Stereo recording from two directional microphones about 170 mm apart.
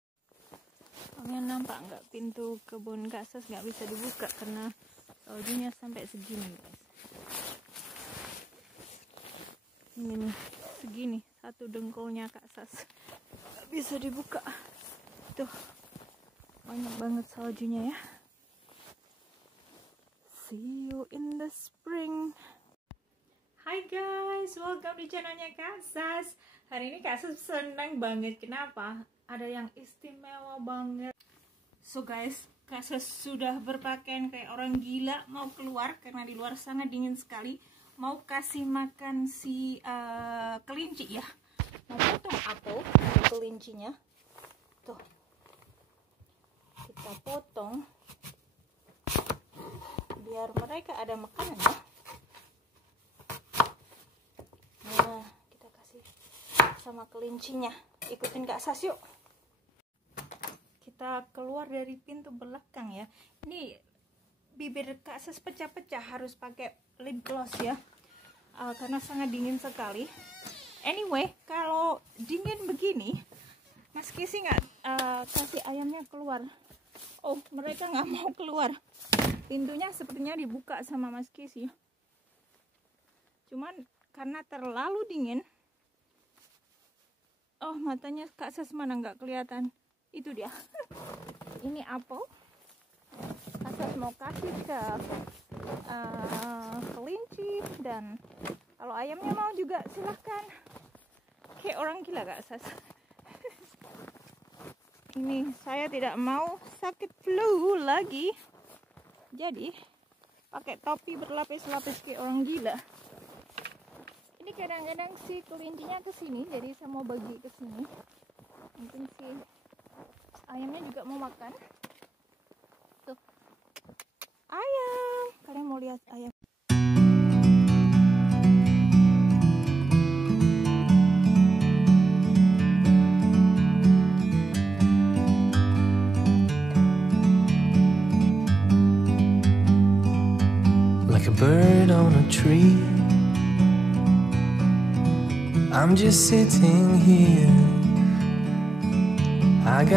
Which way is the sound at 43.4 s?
5° left (ahead or behind).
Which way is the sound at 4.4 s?
5° right (ahead or behind).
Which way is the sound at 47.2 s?
Centre (ahead or behind).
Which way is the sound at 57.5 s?
Centre (ahead or behind).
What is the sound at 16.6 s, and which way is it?
Speech, centre (ahead or behind).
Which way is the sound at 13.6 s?
15° right (ahead or behind).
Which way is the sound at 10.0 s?
Centre (ahead or behind).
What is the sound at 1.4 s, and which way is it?
Speech, 5° left (ahead or behind).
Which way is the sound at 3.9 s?
15° left (ahead or behind).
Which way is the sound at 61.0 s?
10° right (ahead or behind).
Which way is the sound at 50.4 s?
Centre (ahead or behind).